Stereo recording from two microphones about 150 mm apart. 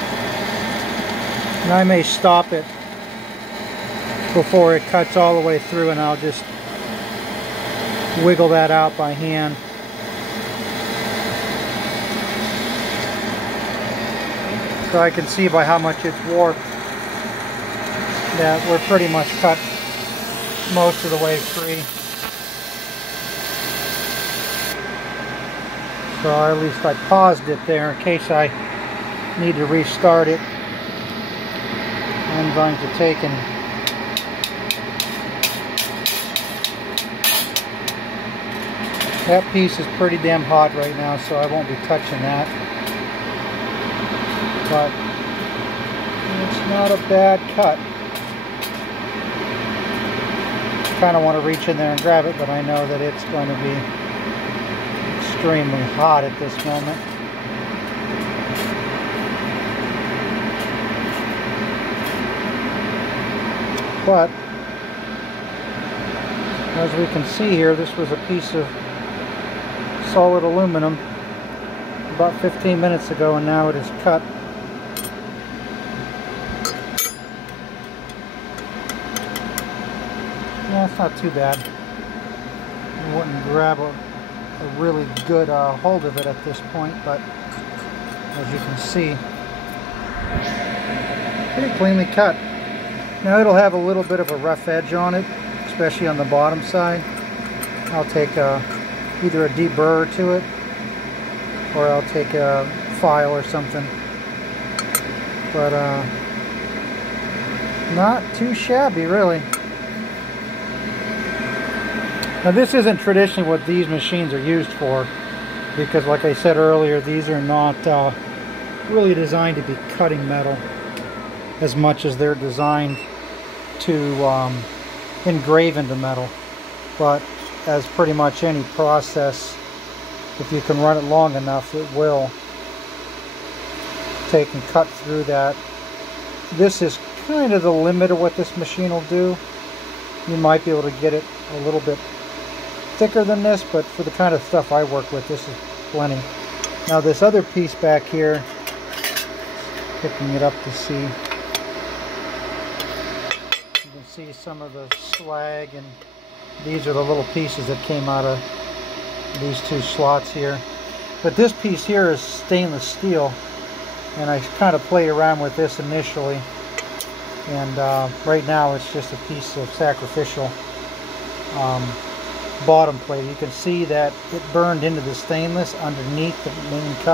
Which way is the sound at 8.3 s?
15° right (ahead or behind).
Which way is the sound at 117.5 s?
45° right (ahead or behind).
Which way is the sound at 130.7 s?
20° left (ahead or behind).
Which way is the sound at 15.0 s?
10° right (ahead or behind).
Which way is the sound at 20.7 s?
5° left (ahead or behind).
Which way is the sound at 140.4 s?
20° left (ahead or behind).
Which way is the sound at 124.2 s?
15° left (ahead or behind).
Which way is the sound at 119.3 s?
80° right.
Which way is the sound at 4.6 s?
20° right (ahead or behind).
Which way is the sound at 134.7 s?
20° left (ahead or behind).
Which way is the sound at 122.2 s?
10° right (ahead or behind).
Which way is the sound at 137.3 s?
15° left (ahead or behind).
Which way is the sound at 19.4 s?
20° left (ahead or behind).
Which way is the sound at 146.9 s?
25° left (ahead or behind).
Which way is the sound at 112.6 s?
15° right (ahead or behind).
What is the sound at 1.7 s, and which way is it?
Speech, 20° right (ahead or behind).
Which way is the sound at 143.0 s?
20° left (ahead or behind).